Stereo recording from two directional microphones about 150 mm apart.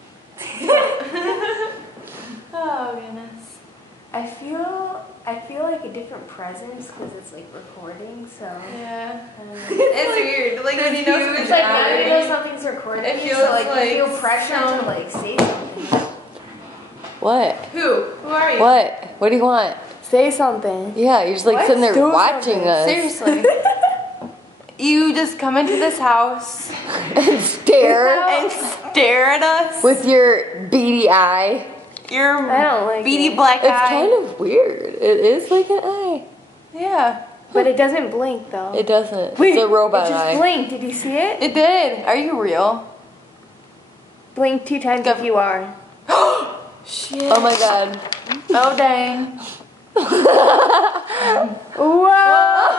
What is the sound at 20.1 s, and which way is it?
A woman's voice, 5° left (ahead or behind).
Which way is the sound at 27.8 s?
35° right (ahead or behind).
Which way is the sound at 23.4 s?
15° left (ahead or behind).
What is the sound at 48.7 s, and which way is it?
Speech, 5° right (ahead or behind).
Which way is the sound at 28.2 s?
Centre (ahead or behind).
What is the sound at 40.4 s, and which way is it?
A woman's voice, 10° left (ahead or behind).